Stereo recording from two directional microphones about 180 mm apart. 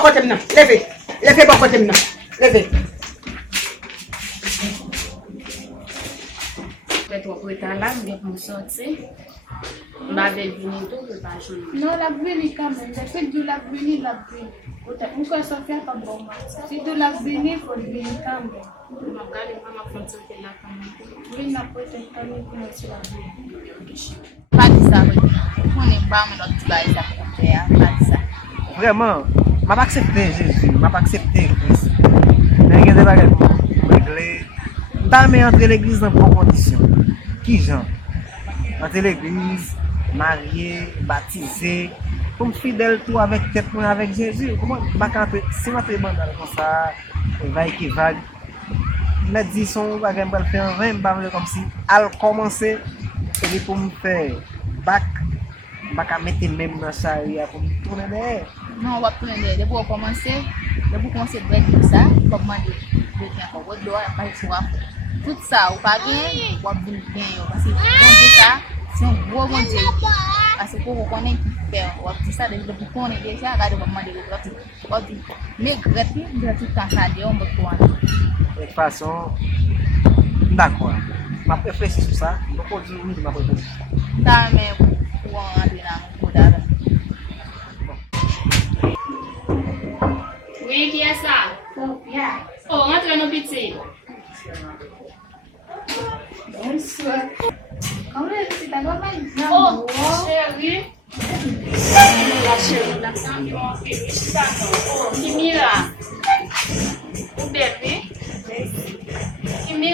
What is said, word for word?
côté na levez levez ba côté na levez peut-être au retard là on va sortir on va venir tout le pas non la venir quand même c'est fait de la venir la venir peut-être on peut sortir pas bon si de la venir faut venir quand même on va aller maman prendre sortir là quand même oui n'a peut-être quand même commencer la venir pas ça on est pas notre bail ça pas ça vraiment m'a pas accepté Jésus m'a pas accepté Christ mais il y a des bagages pour régler pas mais entrer l'église dans bonnes conditions qui gens entrer l'église marié baptisé comme fidèle tout avec tête avec Jésus comment pas camper si on fait bandal comme ça va qui vague mais dit son bagage va le faire en vain pas comme si al commencer et pour me faire bac bac à mettre même dans charia pour me tourner derrière non on va tourner derrière pour commencer pour commencer de ça comme demander de temps pour de doit pas choix tout ça ou pas bien ou pas bien parce que on ça c'est un gros bon Dieu parce que pour connaître qui fait on dit ça depuis qu'on est déjà regarde comment de l'autre on dit mais gratuit gratuit quand ça dit on va quoi de toute façon d'accord m'a réfléchi sur ça donc on dit oui m'a réfléchi ça mais pour entrer dans le modèle oui qui est ça Sophia oh entre nos petits bonsoir comment est-ce que tu as mal oh chérie la chérie la sang qui m'a fait ça oh Kimira ou bébé Kimira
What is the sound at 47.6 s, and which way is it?
Speech, centre (ahead or behind).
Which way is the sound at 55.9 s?
5° left (ahead or behind).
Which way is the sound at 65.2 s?
15° right (ahead or behind).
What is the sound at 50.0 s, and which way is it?
Speech, centre (ahead or behind).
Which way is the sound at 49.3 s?
10° right (ahead or behind).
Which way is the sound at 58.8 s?
15° right (ahead or behind).